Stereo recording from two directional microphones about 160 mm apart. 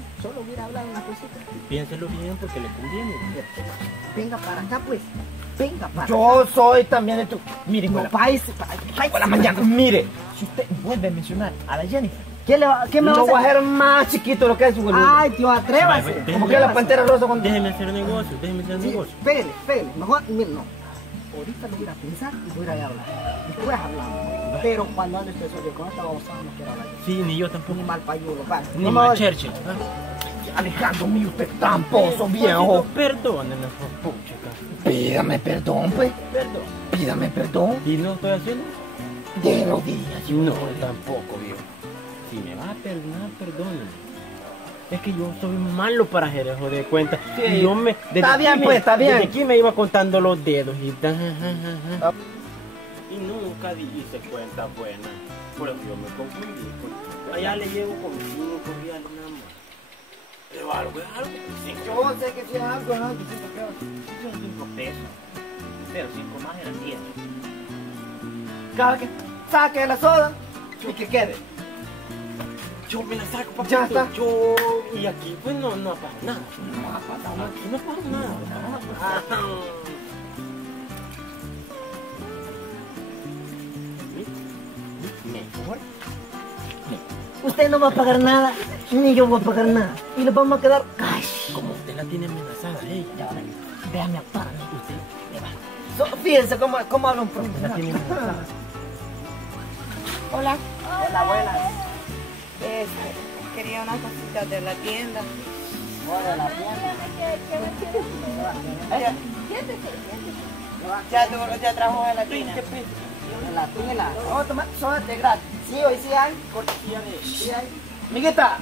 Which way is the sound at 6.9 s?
5° right (ahead or behind).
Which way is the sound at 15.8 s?
Centre (ahead or behind).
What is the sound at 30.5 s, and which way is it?
Speech, centre (ahead or behind).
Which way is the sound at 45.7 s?
10° left (ahead or behind).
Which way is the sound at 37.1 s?
10° right (ahead or behind).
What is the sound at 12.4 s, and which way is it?
Speech, 15° left (ahead or behind).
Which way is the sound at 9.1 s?
10° right (ahead or behind).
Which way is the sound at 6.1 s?
15° right (ahead or behind).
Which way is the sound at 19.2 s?
20° left (ahead or behind).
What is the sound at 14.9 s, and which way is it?
Speech, 20° left (ahead or behind).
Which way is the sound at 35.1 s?
10° right (ahead or behind).